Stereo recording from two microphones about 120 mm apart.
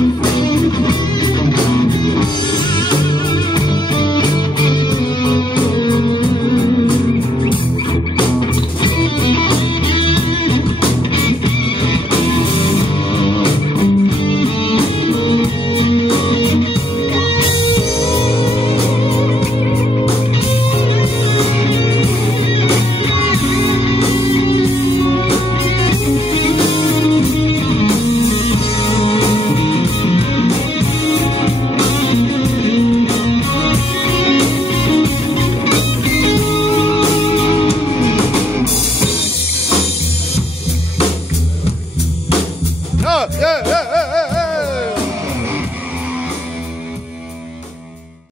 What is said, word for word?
Yeah, yeah, yeah, yeah.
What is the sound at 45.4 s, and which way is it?
Music, 15° right (ahead or behind).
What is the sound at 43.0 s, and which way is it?
Music, 5° right (ahead or behind).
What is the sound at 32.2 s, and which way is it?
Music, 50° left (ahead or behind).